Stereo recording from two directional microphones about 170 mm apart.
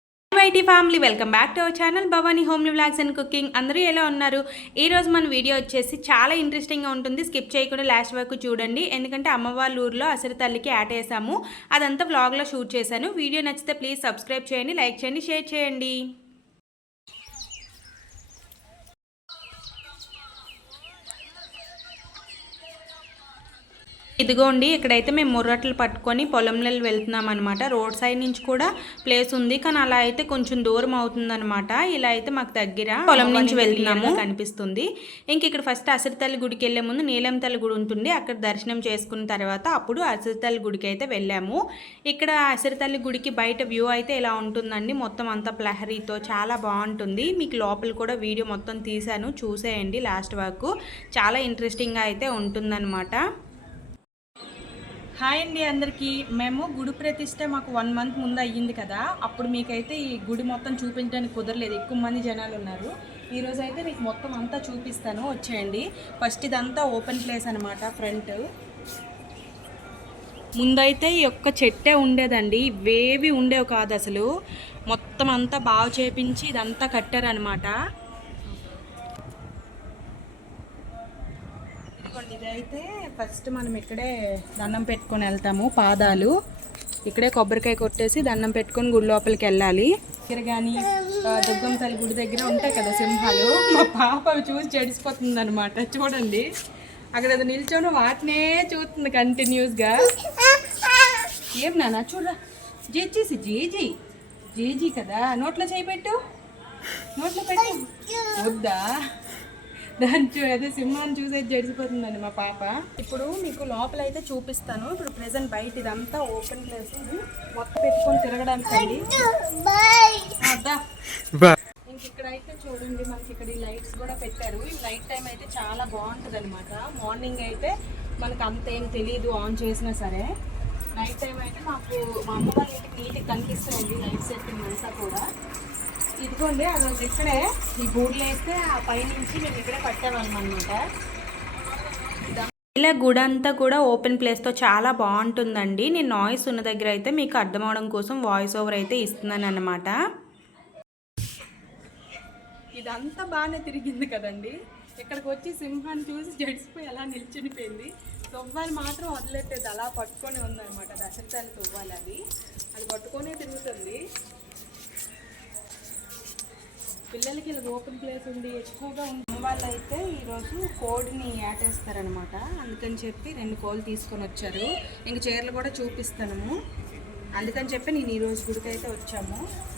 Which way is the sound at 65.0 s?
5° right (ahead or behind).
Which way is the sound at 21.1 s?
15° left (ahead or behind).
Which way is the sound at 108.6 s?
5° right (ahead or behind).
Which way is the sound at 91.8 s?
15° right (ahead or behind).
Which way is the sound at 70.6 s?
40° right (ahead or behind).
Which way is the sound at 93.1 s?
20° left (ahead or behind).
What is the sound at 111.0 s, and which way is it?
A man's voice, 40° right (ahead or behind).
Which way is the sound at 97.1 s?
80° right.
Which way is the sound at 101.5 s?
5° right (ahead or behind).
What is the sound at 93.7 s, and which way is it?
A woman's voice, 15° right (ahead or behind).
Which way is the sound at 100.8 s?
Centre (ahead or behind).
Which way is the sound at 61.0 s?
Centre (ahead or behind).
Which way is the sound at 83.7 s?
25° left (ahead or behind).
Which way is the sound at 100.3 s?
10° right (ahead or behind).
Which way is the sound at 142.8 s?
10° left (ahead or behind).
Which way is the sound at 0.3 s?
5° left (ahead or behind).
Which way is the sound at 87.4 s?
15° left (ahead or behind).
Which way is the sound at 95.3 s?
50° right (ahead or behind).